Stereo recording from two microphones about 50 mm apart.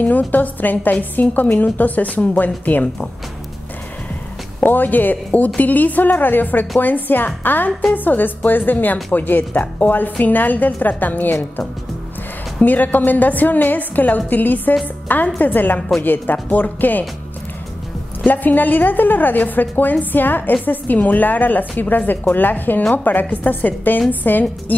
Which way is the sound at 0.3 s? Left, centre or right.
Left.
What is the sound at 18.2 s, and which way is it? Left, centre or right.
A woman's voice, left.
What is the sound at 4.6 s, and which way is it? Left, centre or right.
A woman's voice, left.